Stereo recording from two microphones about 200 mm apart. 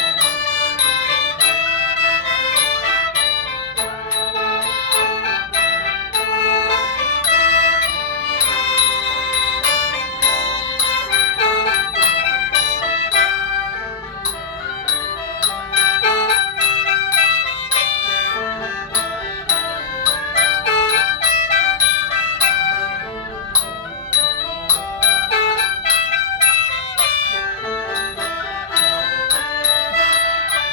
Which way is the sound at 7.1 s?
60° left (ahead or behind).